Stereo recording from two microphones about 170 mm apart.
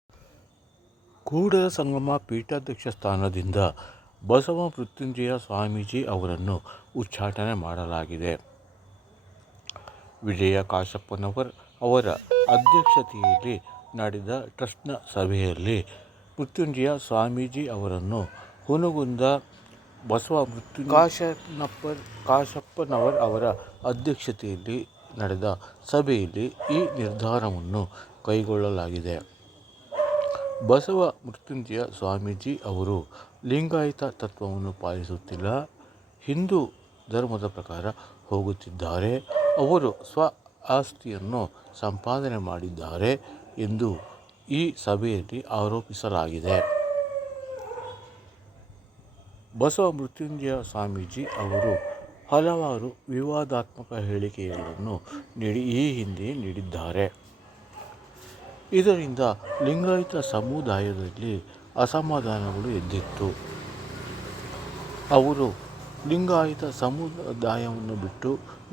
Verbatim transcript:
ಕೂಡಲ ಸಂಗಮ ಪೀಠಾಧ್ಯಕ್ಷ ಸ್ಥಾನದಿಂದ ಬಸವ ಮೃತ್ಯುಂಜಯ ಸ್ವಾಮೀಜಿ ಅವರನ್ನು ಉಚ್ಚಾಟನೆ ಮಾಡಲಾಗಿದೆ. ವಿಜಯ ಕಾಶಪ್ಪನವರ್ ಅವರ ಅಧ್ಯಕ್ಷತೆಯಲ್ಲಿ ನಡೆದ ಟ್ರಸ್ಟ್ನ ಸಭೆಯಲ್ಲಿ ಮೃತ್ಯುಂಜಯ ಸ್ವಾಮೀಜಿ ಅವರನ್ನು ಹುನಗುಂದ ಬಸವ ಮೃತ್ಯು ಕಾಶಪ್ಪನಪ್ಪರ್ ಕಾಶಪ್ಪನವರ್ ಅವರ ಅಧ್ಯಕ್ಷತೆಯಲ್ಲಿ ನಡೆದ ಸಭೆಯಲ್ಲಿ ಈ ನಿರ್ಧಾರವನ್ನು ಕೈಗೊಳ್ಳಲಾಗಿದೆ. ಬಸವ ಮೃತ್ಯುಂಜಯ ಸ್ವಾಮೀಜಿ ಅವರು ಲಿಂಗಾಯತ ತತ್ವವನ್ನು ಪಾಲಿಸುತ್ತಿಲ್ಲ, ಹಿಂದೂ ಧರ್ಮದ ಪ್ರಕಾರ ಹೋಗುತ್ತಿದ್ದಾರೆ, ಅವರು ಸ್ವ ಆಸ್ತಿಯನ್ನು ಸಂಪಾದನೆ ಮಾಡಿದ್ದಾರೆ ಎಂದು ಈ ಸಭೆಯಲ್ಲಿ ಆರೋಪಿಸಲಾಗಿದೆ. ಬಸವ ಮೃತ್ಯುಂಜಯ ಸ್ವಾಮೀಜಿ ಅವರು ಹಲವಾರು ವಿವಾದಾತ್ಮಕ ಹೇಳಿಕೆಗಳನ್ನು ನೀಡಿ ಈ ಹಿಂದೆ ನೀಡಿದ್ದಾರೆ. ಇದರಿಂದ ಲಿಂಗಾಯತ ಸಮುದಾಯದಲ್ಲಿ ಅಸಮಾಧಾನಗಳು ಎದ್ದಿತ್ತು. ಅವರು ಲಿಂಗಾಯತ ಸಮುದಾಯವನ್ನು ಬಿಟ್ಟು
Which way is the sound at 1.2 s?
20° left (ahead or behind).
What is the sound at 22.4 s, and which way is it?
Speech, 10° left (ahead or behind).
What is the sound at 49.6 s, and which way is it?
Speech, 10° left (ahead or behind).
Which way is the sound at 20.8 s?
20° left (ahead or behind).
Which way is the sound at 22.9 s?
10° left (ahead or behind).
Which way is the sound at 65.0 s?
5° left (ahead or behind).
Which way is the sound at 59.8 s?
10° left (ahead or behind).